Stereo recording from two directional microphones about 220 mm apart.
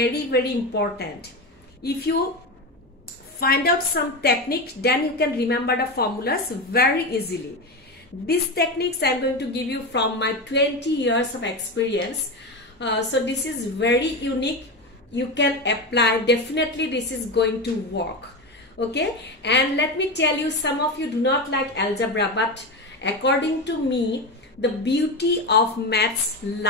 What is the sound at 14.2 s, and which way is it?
Speech, 55° left (ahead or behind).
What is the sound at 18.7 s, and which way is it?
Speech, 50° left (ahead or behind).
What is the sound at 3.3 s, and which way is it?
A woman's voice, 45° left (ahead or behind).